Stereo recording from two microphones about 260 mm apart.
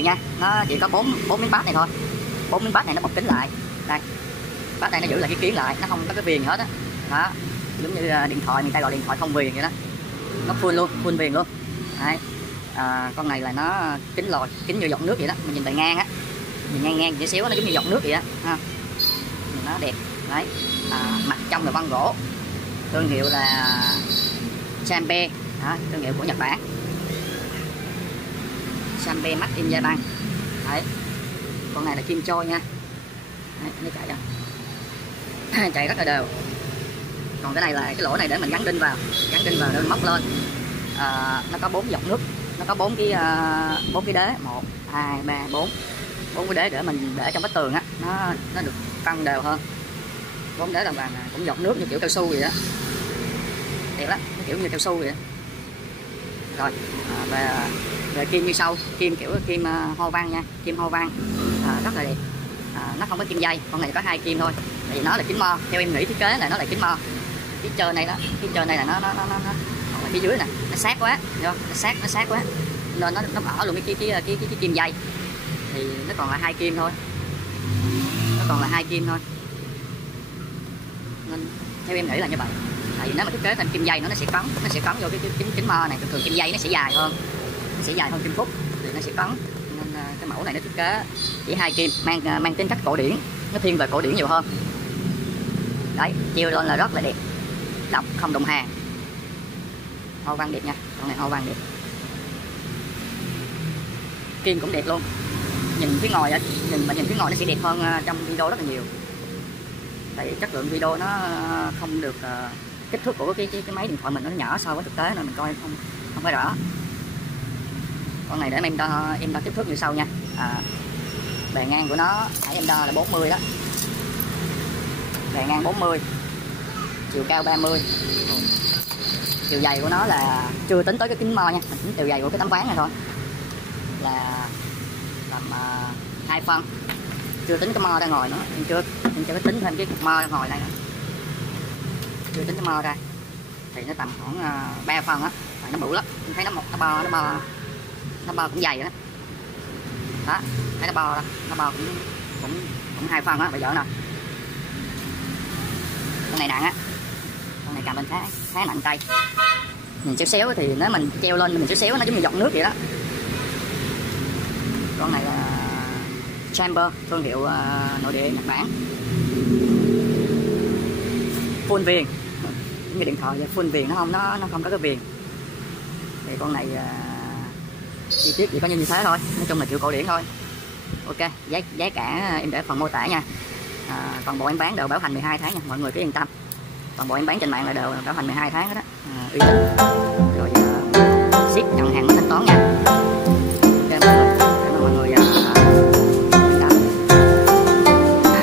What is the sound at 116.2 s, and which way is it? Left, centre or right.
Speech, centre.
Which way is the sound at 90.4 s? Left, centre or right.
Centre.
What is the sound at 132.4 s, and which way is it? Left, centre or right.
Speech, centre.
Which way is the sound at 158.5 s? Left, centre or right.
Centre.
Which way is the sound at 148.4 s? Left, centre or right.
Centre.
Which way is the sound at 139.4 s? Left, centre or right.
Centre.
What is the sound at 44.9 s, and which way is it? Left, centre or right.
Speech, centre.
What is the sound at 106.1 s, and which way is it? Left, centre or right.
Speech, centre.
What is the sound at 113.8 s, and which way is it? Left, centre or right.
Speech, centre.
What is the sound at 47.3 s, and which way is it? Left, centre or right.
Speech, centre.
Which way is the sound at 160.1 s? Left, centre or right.
Centre.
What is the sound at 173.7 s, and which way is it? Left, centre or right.
A woman's voice, centre.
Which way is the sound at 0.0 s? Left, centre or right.
Centre.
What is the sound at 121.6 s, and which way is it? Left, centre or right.
Speech, centre.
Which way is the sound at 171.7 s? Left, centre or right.
Centre.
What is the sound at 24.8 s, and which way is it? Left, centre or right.
Speech, centre.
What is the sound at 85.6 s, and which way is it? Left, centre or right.
Speech, centre.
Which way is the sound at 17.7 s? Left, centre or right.
Centre.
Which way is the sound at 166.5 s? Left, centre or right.
Centre.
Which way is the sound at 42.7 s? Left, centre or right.
Centre.